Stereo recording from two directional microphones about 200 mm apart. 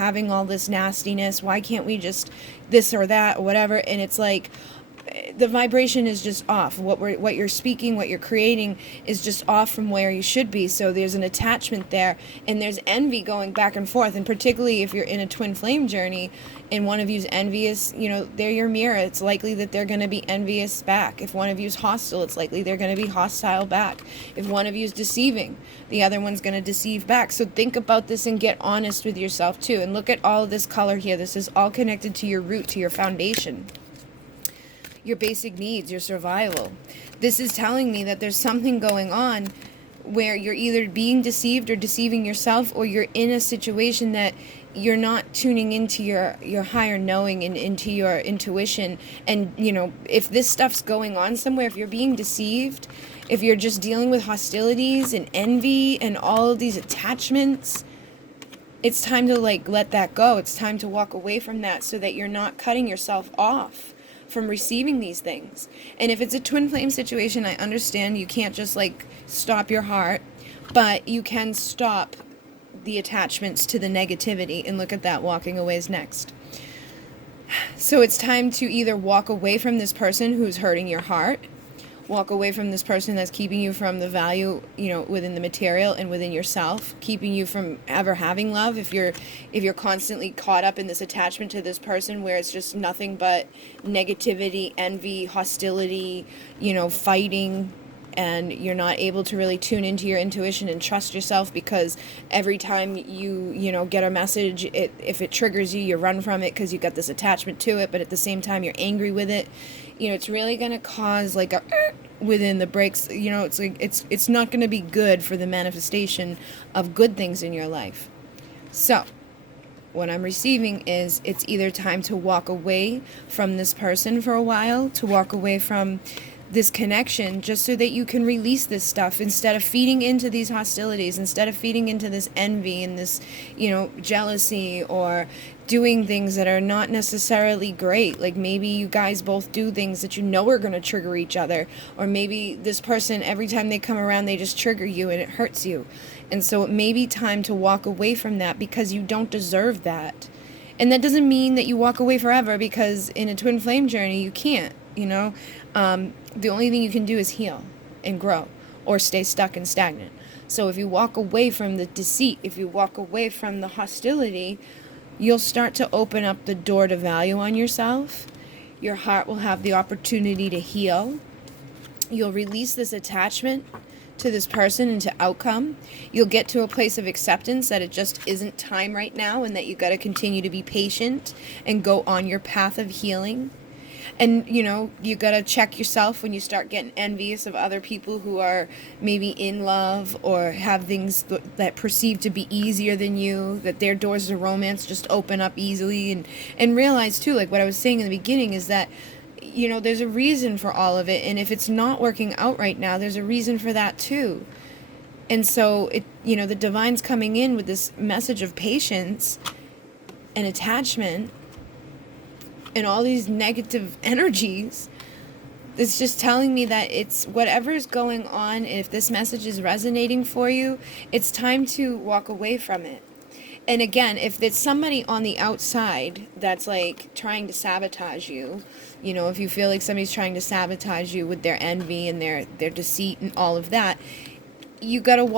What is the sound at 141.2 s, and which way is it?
Speech, 35° right (ahead or behind).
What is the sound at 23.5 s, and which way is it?
Speech, 35° right (ahead or behind).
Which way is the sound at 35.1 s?
40° right (ahead or behind).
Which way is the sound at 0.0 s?
35° right (ahead or behind).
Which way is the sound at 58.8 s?
30° right (ahead or behind).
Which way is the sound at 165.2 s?
40° right (ahead or behind).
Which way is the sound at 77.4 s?
40° right (ahead or behind).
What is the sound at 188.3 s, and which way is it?
Speech, 35° right (ahead or behind).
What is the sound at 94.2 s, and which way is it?
A woman's voice, 30° right (ahead or behind).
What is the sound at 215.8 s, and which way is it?
A woman's voice, 35° right (ahead or behind).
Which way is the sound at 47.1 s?
35° right (ahead or behind).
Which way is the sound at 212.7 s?
35° right (ahead or behind).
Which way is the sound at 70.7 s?
35° right (ahead or behind).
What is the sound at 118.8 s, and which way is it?
Speech, 40° right (ahead or behind).